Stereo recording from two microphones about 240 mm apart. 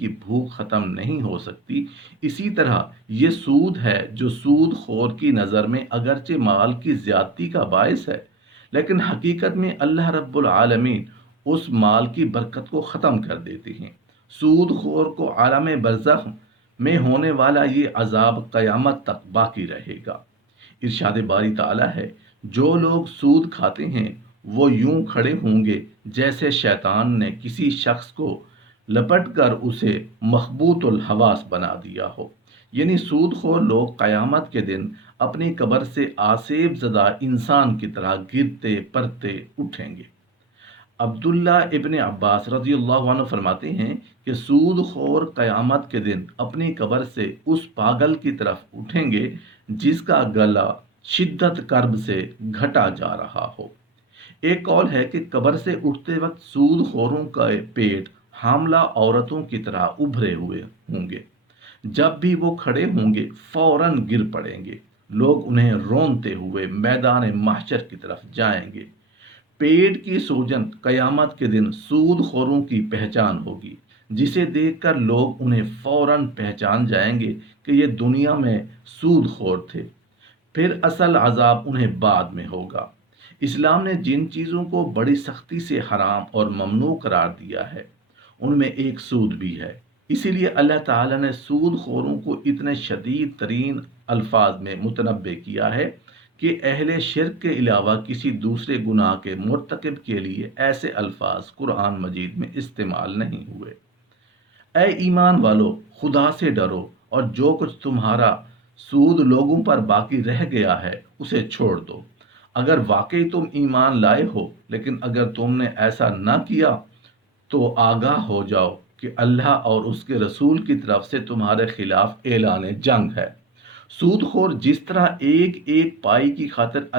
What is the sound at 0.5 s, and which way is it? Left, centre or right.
Speech, right.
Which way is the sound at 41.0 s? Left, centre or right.
Right.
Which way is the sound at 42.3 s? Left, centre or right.
Right.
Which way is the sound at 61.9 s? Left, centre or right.
Right.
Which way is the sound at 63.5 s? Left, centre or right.
Right.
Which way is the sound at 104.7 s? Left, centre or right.
Right.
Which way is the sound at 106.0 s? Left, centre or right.
Right.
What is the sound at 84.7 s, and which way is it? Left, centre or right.
Speech, right.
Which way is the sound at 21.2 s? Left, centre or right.
Right.